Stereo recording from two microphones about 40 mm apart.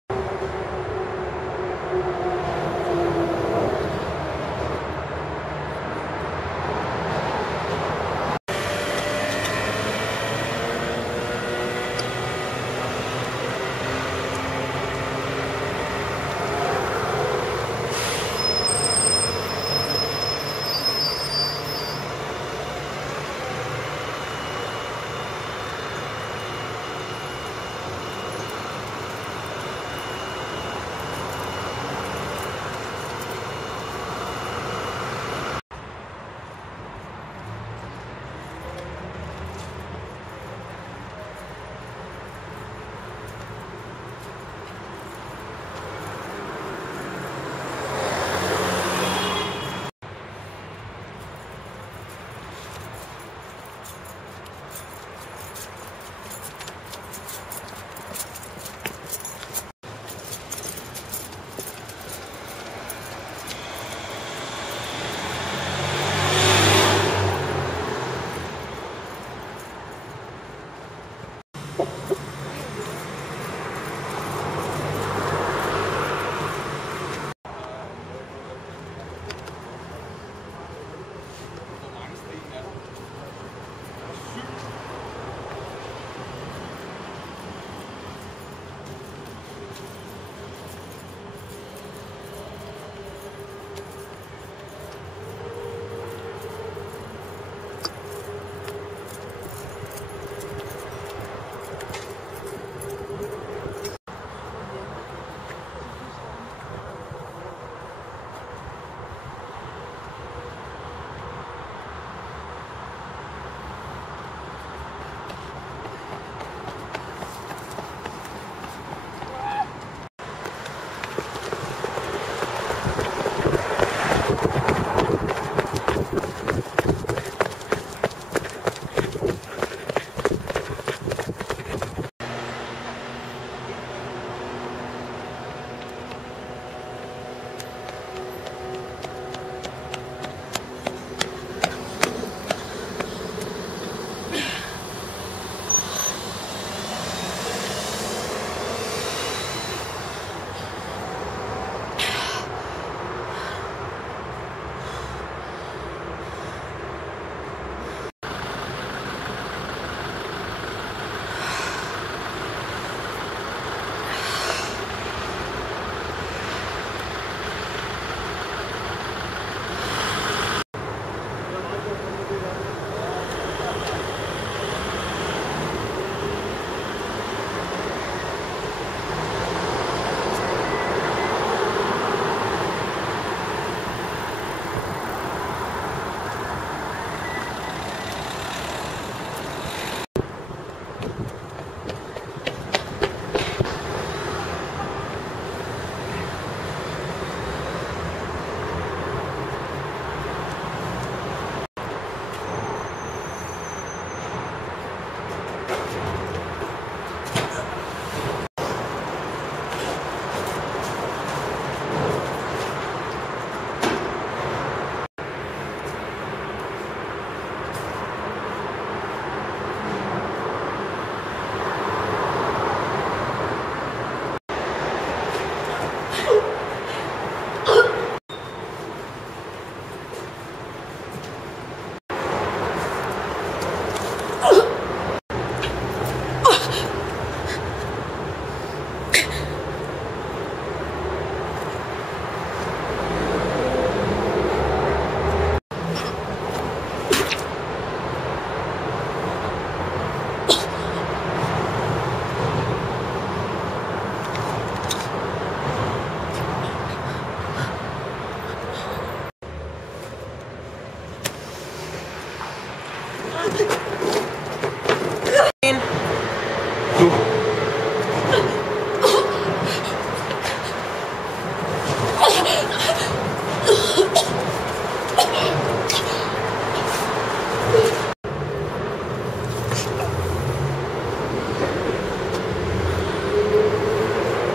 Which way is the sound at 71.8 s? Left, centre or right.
Centre.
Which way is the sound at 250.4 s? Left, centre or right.
Centre.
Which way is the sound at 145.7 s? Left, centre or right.
Right.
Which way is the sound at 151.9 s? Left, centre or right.
Centre.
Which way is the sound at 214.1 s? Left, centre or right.
Centre.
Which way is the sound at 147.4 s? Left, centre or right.
Centre.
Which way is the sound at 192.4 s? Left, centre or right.
Centre.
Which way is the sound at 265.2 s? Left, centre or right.
Centre.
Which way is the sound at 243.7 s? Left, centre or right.
Centre.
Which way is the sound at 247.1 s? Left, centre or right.
Centre.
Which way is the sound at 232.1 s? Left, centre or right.
Centre.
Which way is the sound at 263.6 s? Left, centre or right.
Centre.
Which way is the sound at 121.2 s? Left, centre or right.
Centre.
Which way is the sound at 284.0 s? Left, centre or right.
Centre.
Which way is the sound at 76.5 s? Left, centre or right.
Centre.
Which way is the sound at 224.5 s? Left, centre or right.
Centre.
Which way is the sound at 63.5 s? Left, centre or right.
Centre.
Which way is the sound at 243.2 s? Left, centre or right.
Right.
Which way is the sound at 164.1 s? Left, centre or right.
Centre.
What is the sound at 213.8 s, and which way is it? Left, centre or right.
Vehicle, centre.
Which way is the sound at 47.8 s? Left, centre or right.
Right.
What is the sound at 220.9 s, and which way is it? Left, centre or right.
Vehicle, right.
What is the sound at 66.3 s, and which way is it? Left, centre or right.
Vehicle, left.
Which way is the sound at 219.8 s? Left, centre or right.
Centre.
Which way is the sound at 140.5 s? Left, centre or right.
Centre.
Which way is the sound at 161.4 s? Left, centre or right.
Centre.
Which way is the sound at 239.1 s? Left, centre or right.
Centre.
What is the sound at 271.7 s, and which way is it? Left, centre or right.
Laughter, centre.